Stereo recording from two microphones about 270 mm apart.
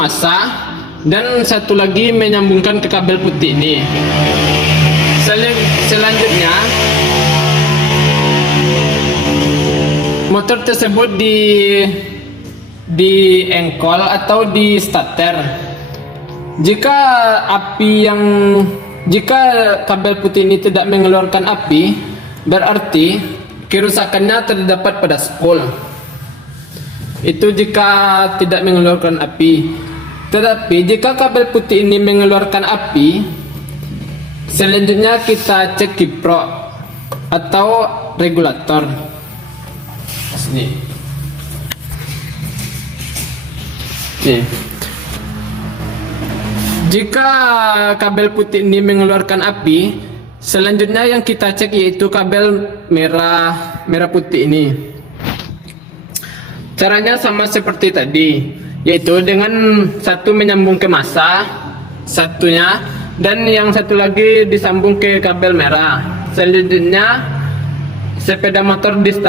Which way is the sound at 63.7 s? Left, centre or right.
Right.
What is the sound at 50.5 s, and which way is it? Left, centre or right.
Speech, right.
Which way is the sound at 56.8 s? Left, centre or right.
Right.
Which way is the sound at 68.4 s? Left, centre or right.
Right.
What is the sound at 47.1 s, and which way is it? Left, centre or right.
Speech, right.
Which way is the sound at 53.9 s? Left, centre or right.
Right.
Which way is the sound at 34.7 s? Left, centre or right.
Centre.